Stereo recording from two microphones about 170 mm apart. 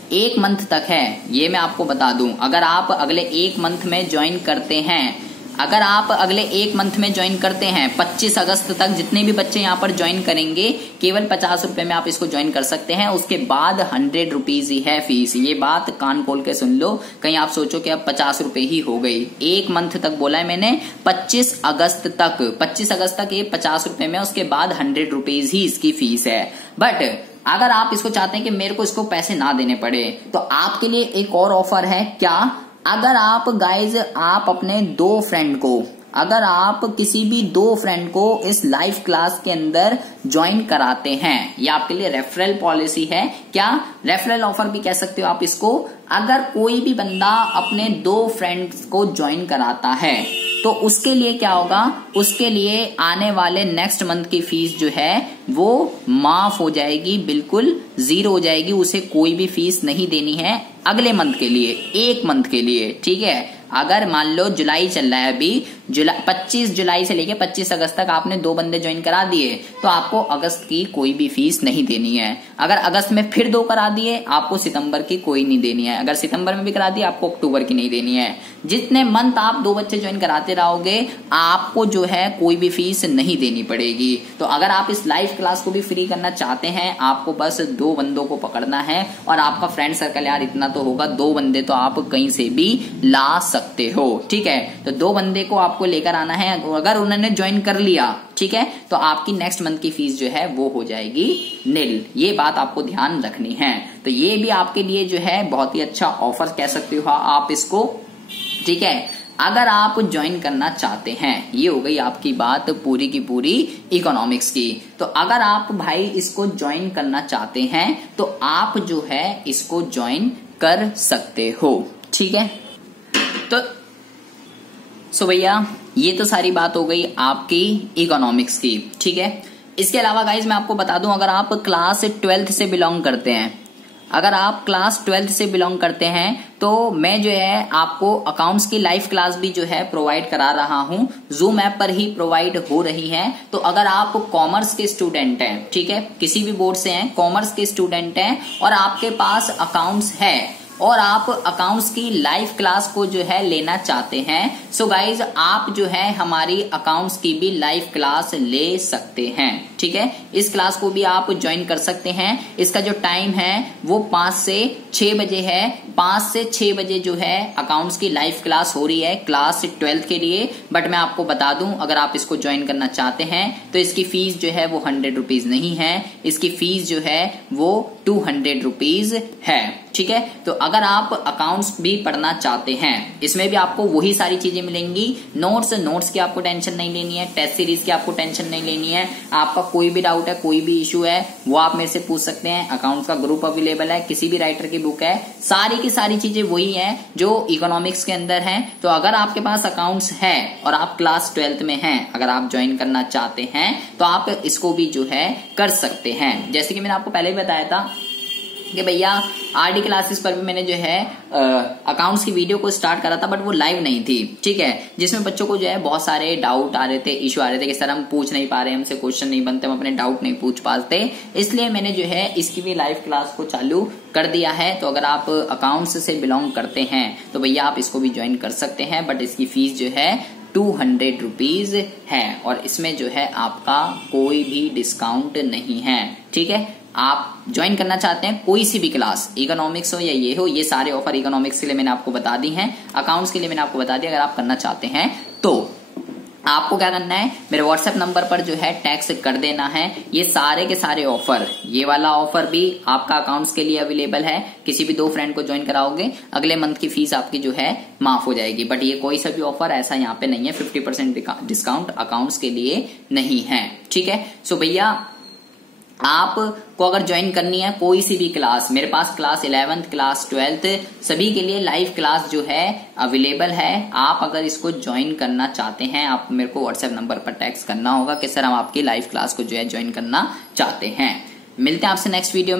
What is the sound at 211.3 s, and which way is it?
Speech, 15° right (ahead or behind).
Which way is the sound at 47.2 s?
Centre (ahead or behind).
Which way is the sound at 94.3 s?
Centre (ahead or behind).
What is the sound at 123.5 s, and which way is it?
A woman's voice, 5° right (ahead or behind).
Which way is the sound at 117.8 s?
5° left (ahead or behind).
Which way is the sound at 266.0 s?
Centre (ahead or behind).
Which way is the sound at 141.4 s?
Centre (ahead or behind).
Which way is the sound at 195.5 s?
Centre (ahead or behind).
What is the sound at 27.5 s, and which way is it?
A woman's voice, 10° left (ahead or behind).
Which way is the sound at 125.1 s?
5° right (ahead or behind).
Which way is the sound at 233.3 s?
10° left (ahead or behind).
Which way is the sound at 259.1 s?
5° right (ahead or behind).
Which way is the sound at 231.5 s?
5° right (ahead or behind).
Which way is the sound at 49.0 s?
15° left (ahead or behind).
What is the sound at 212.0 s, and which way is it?
Speech, 5° left (ahead or behind).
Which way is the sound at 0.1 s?
10° left (ahead or behind).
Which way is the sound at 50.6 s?
10° right (ahead or behind).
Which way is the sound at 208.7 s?
Centre (ahead or behind).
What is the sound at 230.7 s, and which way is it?
Speech, 10° left (ahead or behind).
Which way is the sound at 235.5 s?
Centre (ahead or behind).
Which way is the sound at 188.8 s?
10° left (ahead or behind).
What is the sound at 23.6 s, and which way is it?
Speech, centre (ahead or behind).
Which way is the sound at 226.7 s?
Centre (ahead or behind).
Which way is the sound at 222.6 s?
10° right (ahead or behind).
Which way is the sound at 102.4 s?
Centre (ahead or behind).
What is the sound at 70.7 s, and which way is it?
Speech, centre (ahead or behind).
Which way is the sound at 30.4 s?
20° right (ahead or behind).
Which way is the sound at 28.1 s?
Centre (ahead or behind).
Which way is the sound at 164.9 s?
Centre (ahead or behind).